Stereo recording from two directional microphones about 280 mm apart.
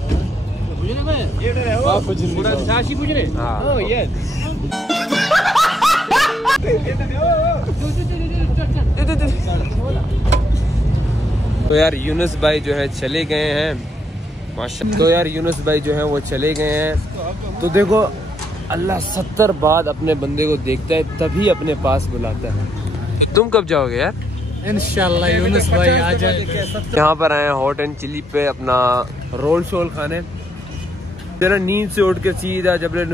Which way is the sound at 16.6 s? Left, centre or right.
Centre.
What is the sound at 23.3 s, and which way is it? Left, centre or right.
Speech, centre.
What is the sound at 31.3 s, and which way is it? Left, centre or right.
Speech, centre.